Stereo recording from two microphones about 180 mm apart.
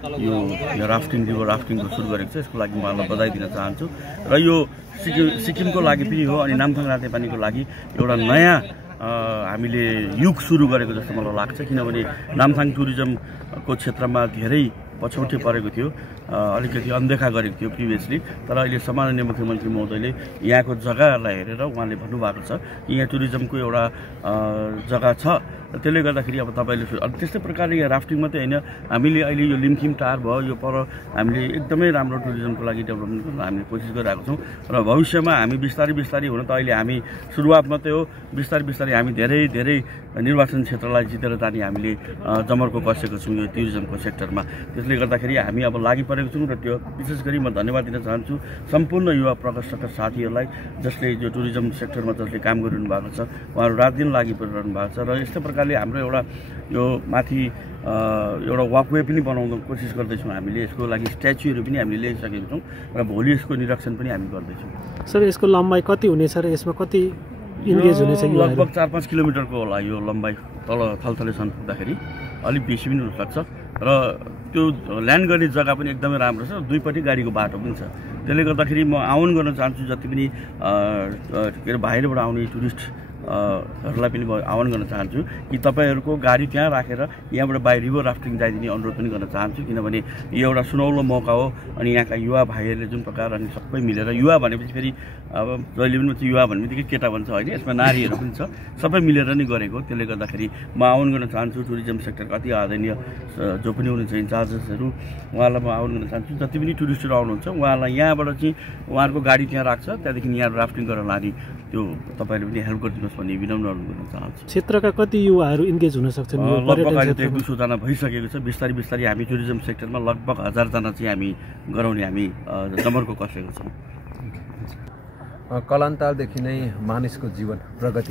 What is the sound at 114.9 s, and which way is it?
A man's voice, centre (ahead or behind).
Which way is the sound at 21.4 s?
35° right (ahead or behind).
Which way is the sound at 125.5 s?
10° right (ahead or behind).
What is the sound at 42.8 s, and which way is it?
A man's voice, 30° right (ahead or behind).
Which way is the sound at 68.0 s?
Centre (ahead or behind).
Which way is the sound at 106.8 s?
35° right (ahead or behind).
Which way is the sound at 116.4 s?
25° right (ahead or behind).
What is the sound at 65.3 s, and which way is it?
Speech, 5° left (ahead or behind).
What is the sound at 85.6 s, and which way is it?
Speech, 30° right (ahead or behind).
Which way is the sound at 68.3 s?
30° right (ahead or behind).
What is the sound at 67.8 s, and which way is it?
Speech, 20° right (ahead or behind).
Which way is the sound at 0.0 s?
35° right (ahead or behind).